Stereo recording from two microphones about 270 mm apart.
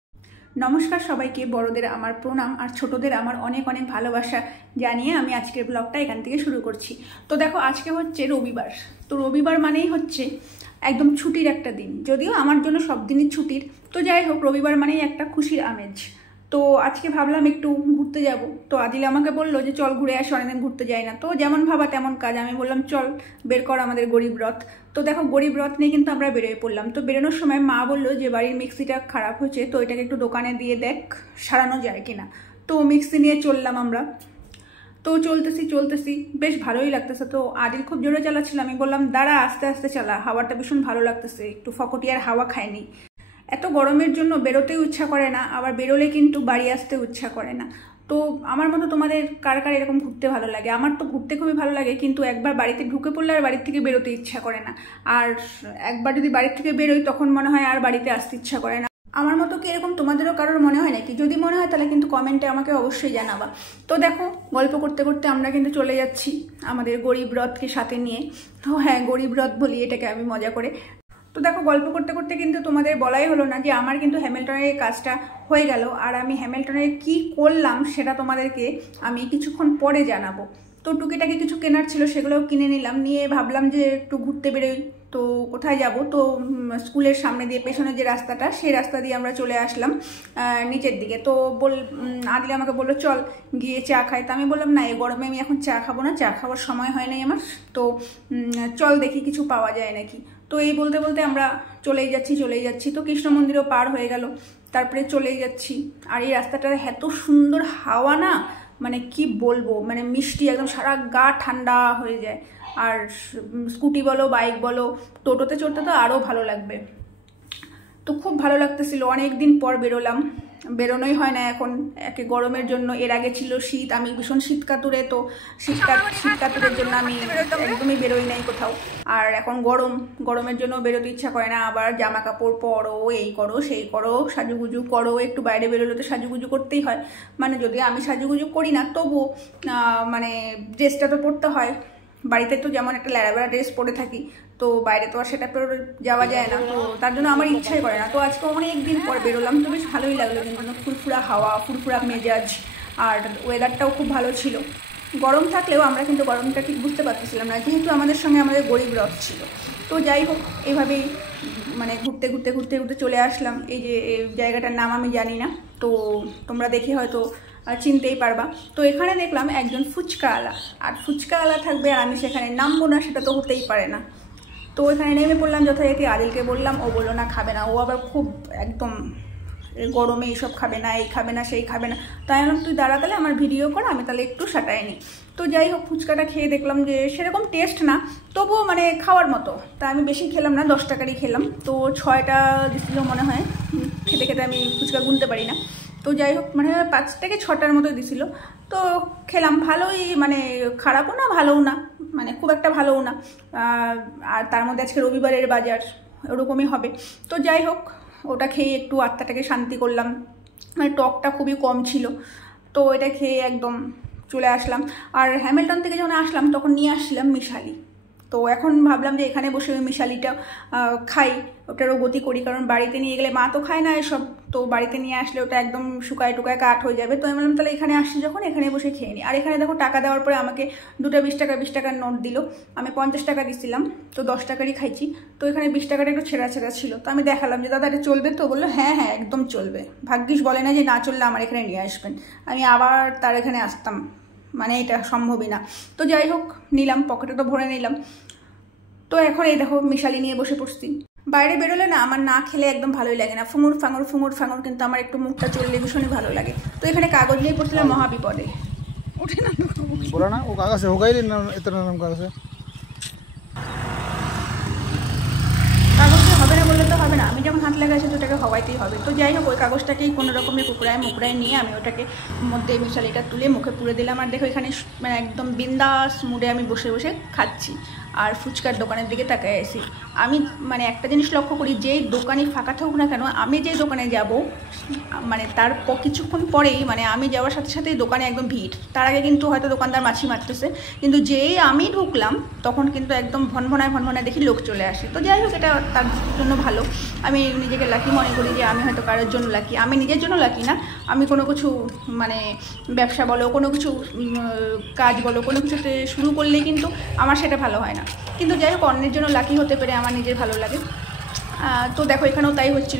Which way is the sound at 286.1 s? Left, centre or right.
Centre.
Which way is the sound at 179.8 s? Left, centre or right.
Centre.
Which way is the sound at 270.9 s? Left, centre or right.
Centre.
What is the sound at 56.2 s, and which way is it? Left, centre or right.
Speech, centre.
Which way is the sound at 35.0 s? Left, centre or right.
Centre.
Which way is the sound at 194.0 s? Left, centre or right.
Centre.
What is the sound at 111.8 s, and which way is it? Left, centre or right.
A woman's voice, centre.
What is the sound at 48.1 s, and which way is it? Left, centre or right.
Speech, centre.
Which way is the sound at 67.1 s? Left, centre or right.
Centre.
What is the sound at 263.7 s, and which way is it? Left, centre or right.
Vehicle, centre.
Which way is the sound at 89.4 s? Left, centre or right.
Centre.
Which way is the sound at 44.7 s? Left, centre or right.
Centre.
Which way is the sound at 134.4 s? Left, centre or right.
Centre.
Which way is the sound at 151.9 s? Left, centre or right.
Centre.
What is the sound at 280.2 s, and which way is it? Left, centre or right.
A woman's voice, centre.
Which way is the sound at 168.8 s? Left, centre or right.
Centre.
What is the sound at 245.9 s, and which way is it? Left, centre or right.
A woman's voice, centre.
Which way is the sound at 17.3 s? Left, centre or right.
Centre.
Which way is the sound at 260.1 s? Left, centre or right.
Centre.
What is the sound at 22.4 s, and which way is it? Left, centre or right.
Speech, centre.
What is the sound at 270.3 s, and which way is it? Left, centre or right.
Speech, centre.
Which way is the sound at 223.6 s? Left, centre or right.
Centre.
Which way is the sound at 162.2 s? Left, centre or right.
Centre.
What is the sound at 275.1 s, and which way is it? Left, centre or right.
A woman's voice, centre.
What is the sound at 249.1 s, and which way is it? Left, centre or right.
A woman's voice, centre.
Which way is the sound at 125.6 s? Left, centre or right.
Centre.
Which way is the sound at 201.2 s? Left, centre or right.
Centre.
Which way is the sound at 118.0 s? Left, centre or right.
Centre.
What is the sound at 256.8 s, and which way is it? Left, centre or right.
A woman's voice, centre.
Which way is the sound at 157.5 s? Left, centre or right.
Centre.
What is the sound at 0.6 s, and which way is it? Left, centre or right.
A woman's voice, centre.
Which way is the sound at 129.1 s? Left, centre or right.
Centre.